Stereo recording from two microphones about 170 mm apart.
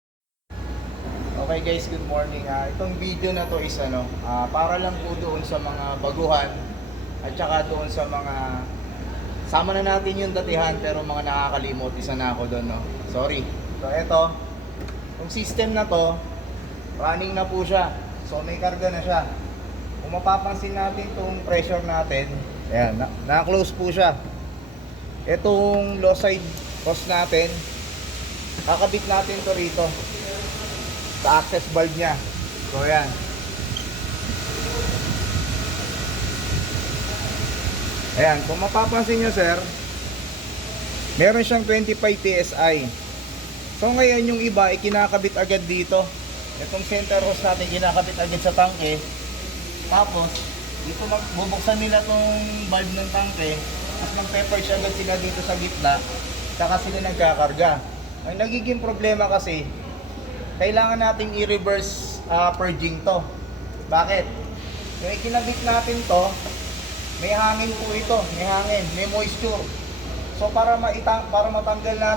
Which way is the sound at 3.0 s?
20° right (ahead or behind).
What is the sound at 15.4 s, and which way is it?
A man's voice, 25° right (ahead or behind).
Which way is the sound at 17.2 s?
20° right (ahead or behind).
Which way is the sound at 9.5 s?
20° right (ahead or behind).